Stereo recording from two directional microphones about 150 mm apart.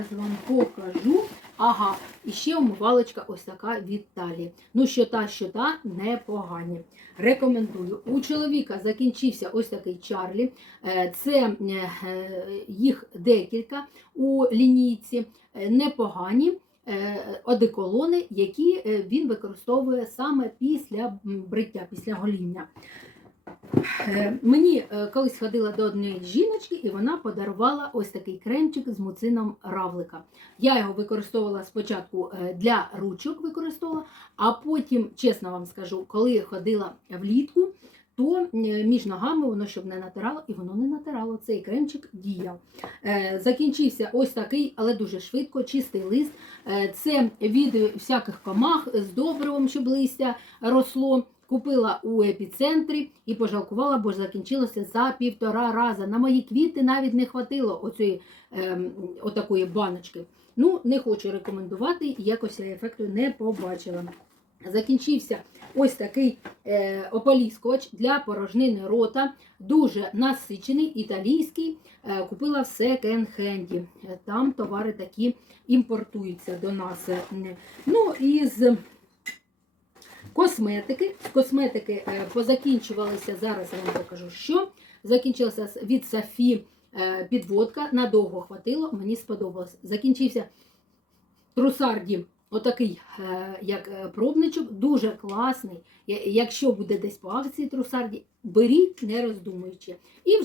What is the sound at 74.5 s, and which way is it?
Speech, 20° right (ahead or behind).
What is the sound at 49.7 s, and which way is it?
Speech, 25° right (ahead or behind).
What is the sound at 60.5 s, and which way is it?
Speech, 20° right (ahead or behind).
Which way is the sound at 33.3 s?
10° right (ahead or behind).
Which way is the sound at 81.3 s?
15° right (ahead or behind).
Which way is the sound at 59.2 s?
20° right (ahead or behind).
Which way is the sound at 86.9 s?
25° right (ahead or behind).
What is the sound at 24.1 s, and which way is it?
Speech, 20° right (ahead or behind).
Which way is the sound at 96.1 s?
25° right (ahead or behind).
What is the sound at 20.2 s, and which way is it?
Speech, 25° right (ahead or behind).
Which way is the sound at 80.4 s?
15° right (ahead or behind).